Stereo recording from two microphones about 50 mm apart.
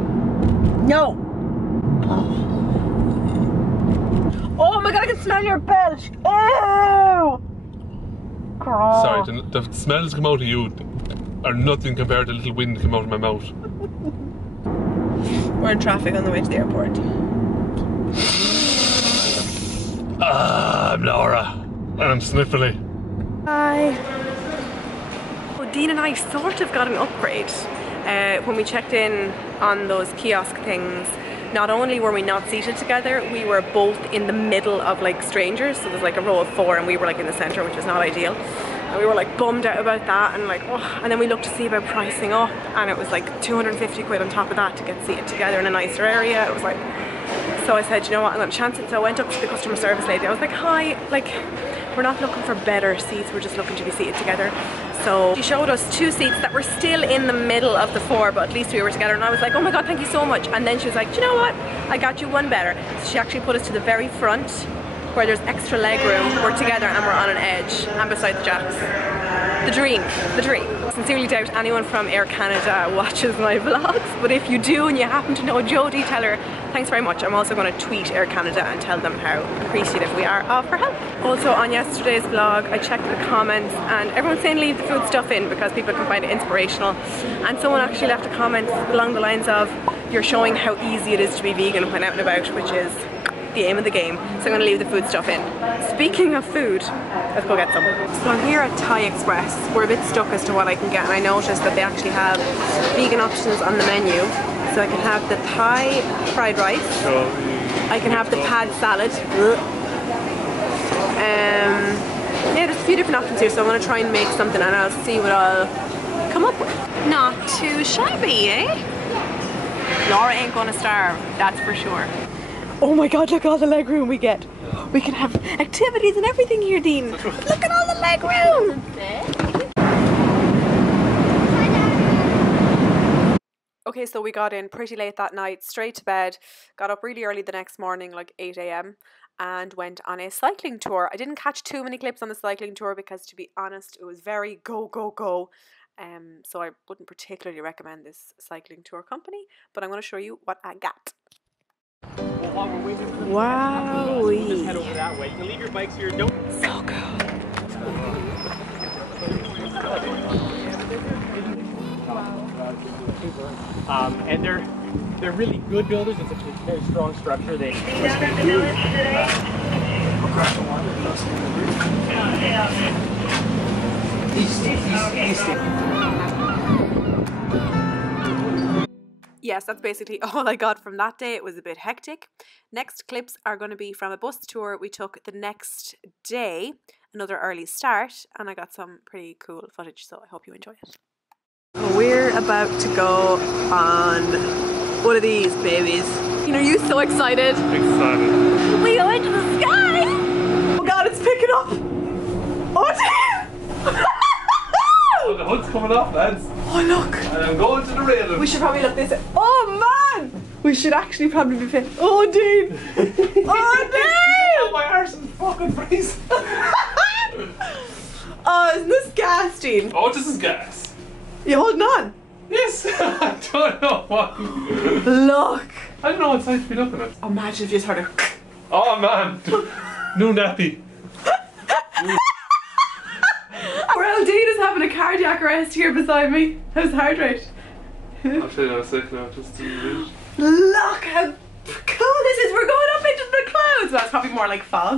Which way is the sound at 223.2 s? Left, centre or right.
Centre.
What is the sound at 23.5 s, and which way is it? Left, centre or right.
Speech, centre.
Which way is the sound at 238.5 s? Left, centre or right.
Right.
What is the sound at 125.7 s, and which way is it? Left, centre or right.
Speech, centre.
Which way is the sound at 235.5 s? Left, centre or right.
Centre.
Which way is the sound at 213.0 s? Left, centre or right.
Centre.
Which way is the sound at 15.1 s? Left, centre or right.
Right.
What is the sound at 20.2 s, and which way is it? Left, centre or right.
Grunt, left.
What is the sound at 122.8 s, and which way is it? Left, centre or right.
Speech, centre.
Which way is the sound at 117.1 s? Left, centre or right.
Centre.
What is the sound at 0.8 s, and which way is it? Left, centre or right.
Speech, centre.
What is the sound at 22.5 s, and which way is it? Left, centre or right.
Speech, left.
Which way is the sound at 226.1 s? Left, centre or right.
Right.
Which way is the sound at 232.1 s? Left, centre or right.
Centre.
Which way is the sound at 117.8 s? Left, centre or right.
Centre.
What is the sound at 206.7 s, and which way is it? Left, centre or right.
Speech, centre.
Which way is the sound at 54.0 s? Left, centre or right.
Centre.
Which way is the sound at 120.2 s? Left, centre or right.
Centre.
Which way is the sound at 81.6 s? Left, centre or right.
Centre.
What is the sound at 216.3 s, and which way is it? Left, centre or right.
Chuckle, centre.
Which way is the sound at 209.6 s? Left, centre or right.
Right.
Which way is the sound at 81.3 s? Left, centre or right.
Right.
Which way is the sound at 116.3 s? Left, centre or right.
Centre.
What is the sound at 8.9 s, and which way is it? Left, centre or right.
Speech, left.